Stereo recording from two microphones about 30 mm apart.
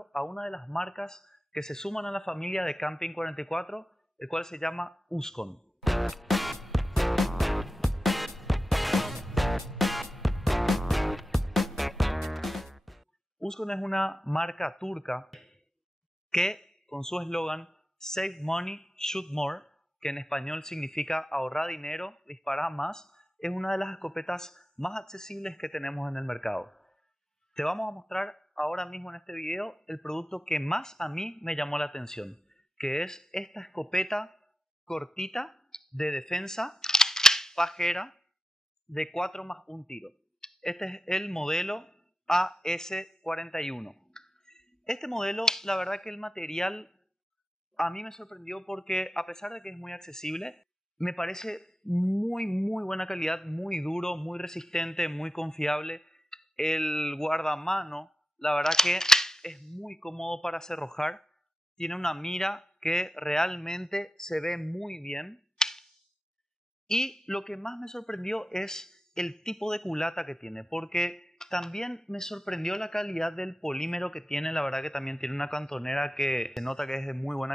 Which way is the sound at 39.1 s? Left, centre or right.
Centre.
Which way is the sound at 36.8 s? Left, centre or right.
Centre.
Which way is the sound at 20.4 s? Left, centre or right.
Centre.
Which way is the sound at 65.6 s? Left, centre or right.
Centre.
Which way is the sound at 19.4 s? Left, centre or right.
Centre.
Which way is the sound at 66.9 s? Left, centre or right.
Centre.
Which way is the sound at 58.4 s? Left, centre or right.
Centre.